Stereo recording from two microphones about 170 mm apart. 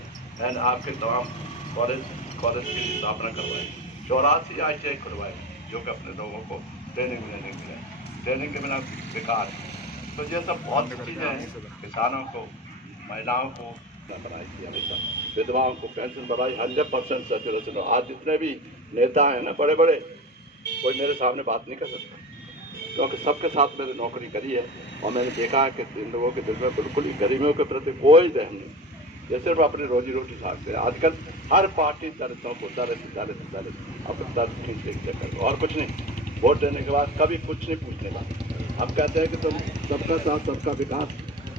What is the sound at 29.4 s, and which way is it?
A man's voice, 45° right (ahead or behind).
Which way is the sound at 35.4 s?
45° right (ahead or behind).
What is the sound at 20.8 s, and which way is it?
A man's voice, 45° right (ahead or behind).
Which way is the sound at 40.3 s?
45° right (ahead or behind).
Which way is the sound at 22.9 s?
45° right (ahead or behind).